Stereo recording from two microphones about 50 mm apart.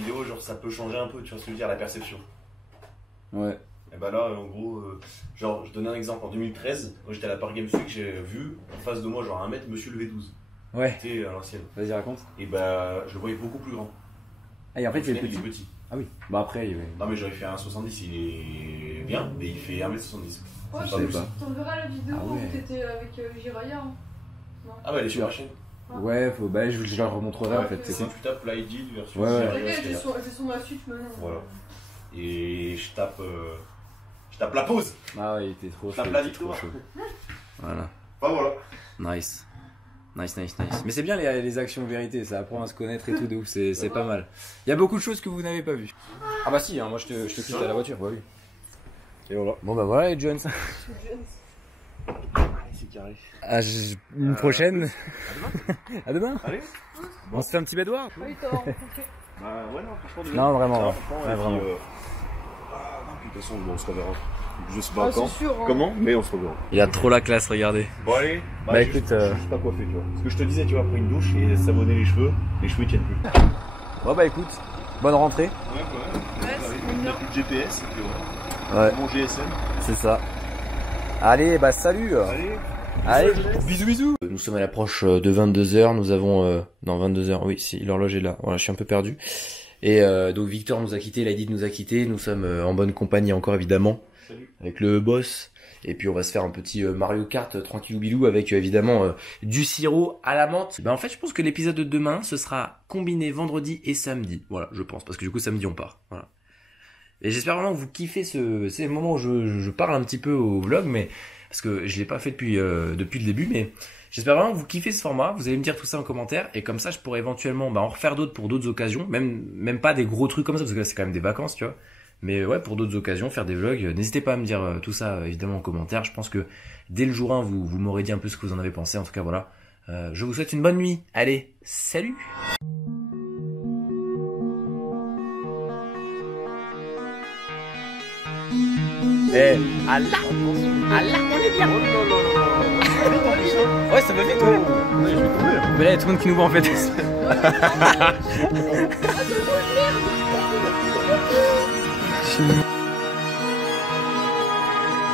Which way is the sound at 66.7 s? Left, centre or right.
Right.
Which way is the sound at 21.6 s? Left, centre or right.
Right.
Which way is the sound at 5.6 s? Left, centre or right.
Centre.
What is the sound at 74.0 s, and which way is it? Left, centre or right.
Speech, right.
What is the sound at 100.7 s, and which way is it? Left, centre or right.
Speech, centre.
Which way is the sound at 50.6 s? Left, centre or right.
Centre.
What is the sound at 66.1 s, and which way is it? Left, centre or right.
Speech, centre.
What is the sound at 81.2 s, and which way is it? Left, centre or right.
Speech, right.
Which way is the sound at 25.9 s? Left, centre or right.
Right.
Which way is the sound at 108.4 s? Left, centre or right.
Centre.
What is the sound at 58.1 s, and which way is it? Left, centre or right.
Speech, centre.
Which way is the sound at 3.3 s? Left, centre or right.
Right.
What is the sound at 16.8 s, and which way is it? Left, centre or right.
Music, centre.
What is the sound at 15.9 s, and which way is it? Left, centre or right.
Speech, right.